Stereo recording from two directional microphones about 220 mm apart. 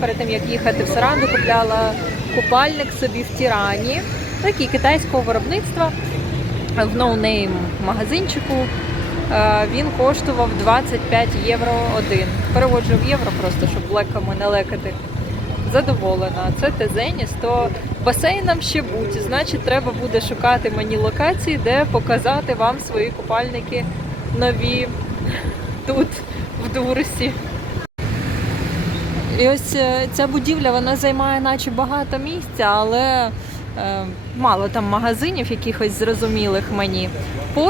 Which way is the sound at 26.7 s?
5° right (ahead or behind).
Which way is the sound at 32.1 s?
10° right (ahead or behind).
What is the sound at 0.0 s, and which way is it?
Speech, 5° right (ahead or behind).